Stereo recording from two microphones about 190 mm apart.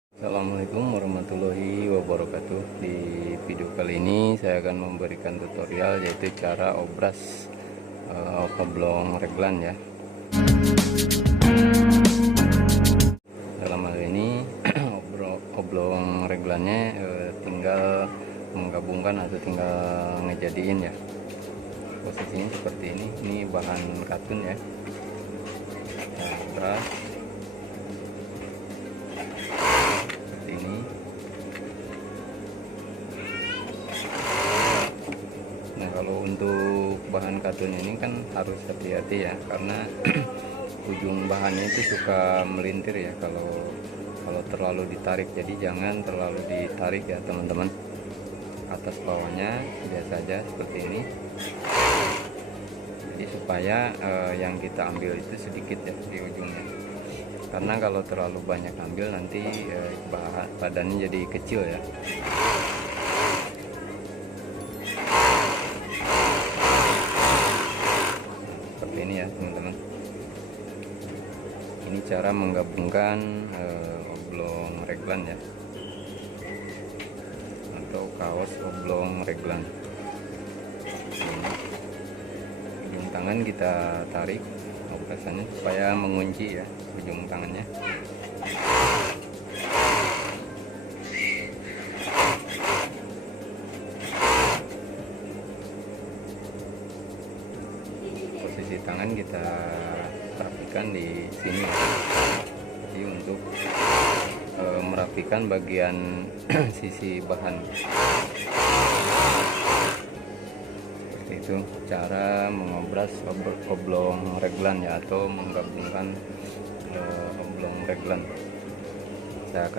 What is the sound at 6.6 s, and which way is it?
Speech, 60° right (ahead or behind).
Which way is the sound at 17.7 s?
65° right (ahead or behind).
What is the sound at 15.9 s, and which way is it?
Mantra, 65° right (ahead or behind).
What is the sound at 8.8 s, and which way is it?
Speech, 65° right (ahead or behind).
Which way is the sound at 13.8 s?
65° right (ahead or behind).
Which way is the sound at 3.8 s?
65° right (ahead or behind).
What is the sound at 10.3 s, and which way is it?
Music, centre (ahead or behind).